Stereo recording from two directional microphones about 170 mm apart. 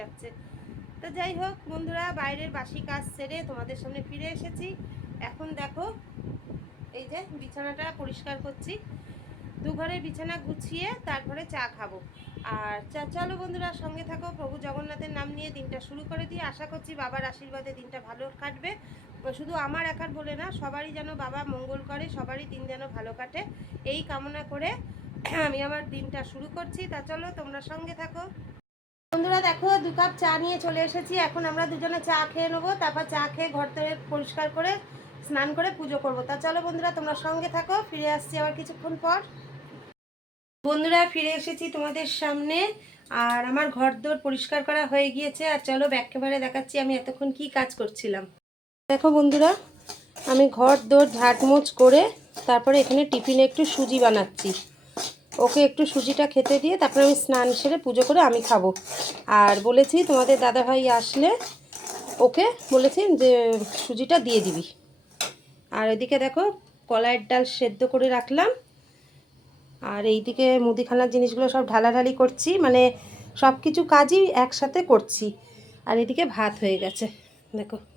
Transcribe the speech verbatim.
যাচ্ছে। তো যাই হোক বন্ধুরা, বাইরের বাসি কাজ সেরে তোমাদের সামনে ফিরে এসেছি। এখন দেখো এই যে বিছানাটা পরিষ্কার করছি, দুঘরের বিছানা গুছিয়ে তারপরে চা খাবো। আর চা চলো বন্ধুরা সঙ্গে থাকো, প্রভু জগন্নাথের নাম নিয়ে দিনটা শুরু করে দিই। আশা করছি বাবার আশীর্বাদে দিনটা ভালো কাটবে। শুধু আমার একার বলে না, সবারই যেন বাবা মঙ্গল করে, সবারই দিন যেন ভালো কাটে, এই কামনা করে আমি আমার দিনটা শুরু করছি। তা চলো তোমরা সঙ্গে থাকো বন্ধুরা। দেখো দু কাপ চা নিয়ে চলে এসেছি। এখন আমরা দুজনে চা খেয়ে নেবো, তারপর চা খেয়ে ঘর থেকে পরিষ্কার করে স্নান করে পুজো করবো। তা চলো বন্ধুরা তোমরা সঙ্গে থাকো, ফিরে আসছি আবার কিছুক্ষণ পর। বন্ধুরা ফিরে এসেছি তোমাদের সামনে, আর আমার ঘর দোর পরিষ্কার করা হয়ে গিয়েছে। আর চলো ব্যাক ক্যামেরায় দেখাচ্ছি আমি এতক্ষণ কি কাজ করছিলাম। দেখো বন্ধুরা, আমি ঘর দোর ঝাঁটমোচ করে তারপরে এখানে টিফিনে একটু সুজি বানাচ্ছি। ওকে একটু সুজিটা খেতে দিয়ে তারপরে আমি স্নান সেরে পুজো করে আমি খাবো। আর বলেছি তোমাদের দাদাভাই আসলে ওকে বলেছি যে সুজিটা দিয়ে দিবি। আর এদিকে দেখো কলাইয়ের ডাল সেদ্ধ করে রাখলাম, আর এইদিকে মুদিখানার জিনিসগুলো সব ঢালাঢালি করছি, মানে সব কিছু কাজই একসাথে করছি। আর এদিকে ভাত হয়ে গেছে দেখো।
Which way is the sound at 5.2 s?
10° left (ahead or behind).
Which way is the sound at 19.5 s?
5° left (ahead or behind).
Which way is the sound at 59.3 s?
5° right (ahead or behind).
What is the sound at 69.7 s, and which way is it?
Speech, centre (ahead or behind).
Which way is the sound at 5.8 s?
10° right (ahead or behind).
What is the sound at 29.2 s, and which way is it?
A woman's voice, 20° left (ahead or behind).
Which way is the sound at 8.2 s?
5° left (ahead or behind).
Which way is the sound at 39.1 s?
15° left (ahead or behind).